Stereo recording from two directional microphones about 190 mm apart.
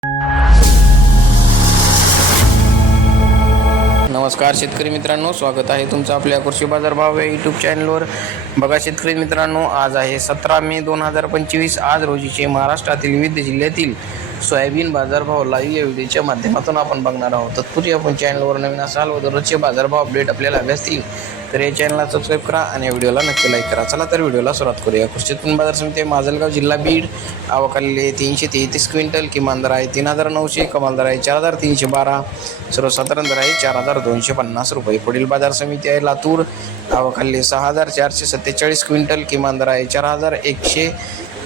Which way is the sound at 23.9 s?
15° right (ahead or behind).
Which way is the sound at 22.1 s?
15° right (ahead or behind).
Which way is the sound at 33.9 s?
15° right (ahead or behind).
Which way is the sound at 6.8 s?
15° right (ahead or behind).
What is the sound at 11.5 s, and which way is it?
A man's voice, 10° right (ahead or behind).